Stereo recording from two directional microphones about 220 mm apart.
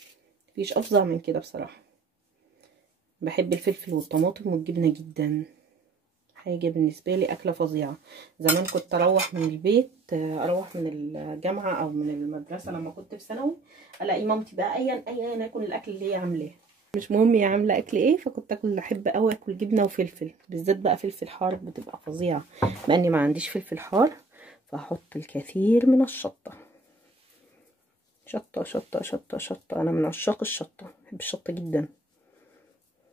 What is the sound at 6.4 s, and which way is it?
Speech, 50° right (ahead or behind).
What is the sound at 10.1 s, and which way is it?
Speech, 30° right (ahead or behind).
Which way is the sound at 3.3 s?
50° right (ahead or behind).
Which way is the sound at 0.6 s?
50° right (ahead or behind).